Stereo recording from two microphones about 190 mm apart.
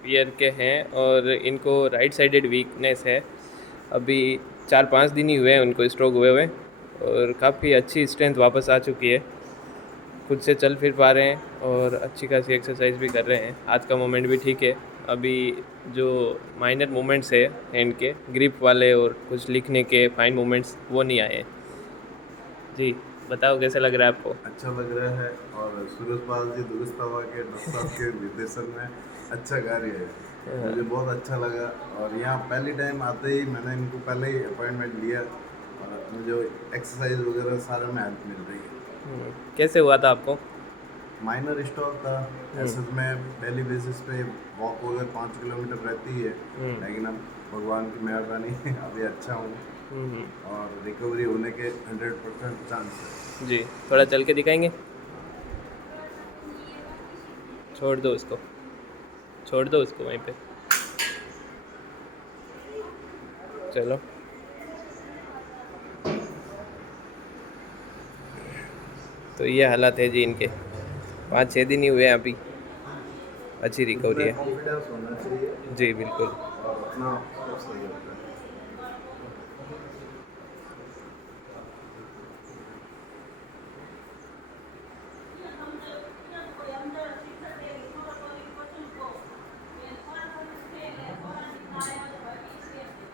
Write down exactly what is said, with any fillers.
Year के हैं और इनको राइट साइडेड वीकनेस है। अभी चार पाँच दिन ही हुए हैं उनको स्ट्रोक हुए हुए और काफ़ी अच्छी स्ट्रेंथ वापस आ चुकी है, खुद से चल फिर पा रहे हैं और अच्छी खासी एक्सरसाइज भी कर रहे हैं। हाथ का मूवमेंट भी ठीक है। अभी जो माइनर मूवमेंट्स है हैंड के ग्रिप वाले और कुछ लिखने के फाइन मूवमेंट्स वो नहीं आए। जी बताओ कैसे लग रहा है आपको? अच्छा लग रहा है और सूरजपाल जी दुरुस्तावा के डॉक्टर के निर्देशन में अच्छा कार्य है, मुझे बहुत अच्छा लगा। और यहाँ पहली टाइम आते ही मैंने इनको पहले ही अपॉइंटमेंट लिया और मुझे एक्सरसाइज वगैरह सारे में हेल्प मिल रही है। कैसे हुआ था आपको? माइनर स्ट्रोक था, ऐसे में डेली बेसिस पे वॉक वगैरह पाँच किलोमीटर रहती है, लेकिन अब भगवान की मेहरबानी अभी अच्छा हूँ और रिकवरी होने के हंड्रेड परसेंट चांस है। जी थोड़ा चल के दिखाएंगे? छोड़ दो उसको, छोड़ दो उसको वहीं पे। चलो तो ये हालात है जी इनके, पाँच छः दिन ही हुए हैं अभी, अच्छी रिकवरी है जी बिल्कुल।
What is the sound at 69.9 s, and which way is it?
Speech, 35° left (ahead or behind).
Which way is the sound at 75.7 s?
40° left (ahead or behind).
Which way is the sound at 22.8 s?
30° left (ahead or behind).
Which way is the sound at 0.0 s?
30° left (ahead or behind).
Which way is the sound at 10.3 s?
35° left (ahead or behind).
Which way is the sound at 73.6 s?
40° left (ahead or behind).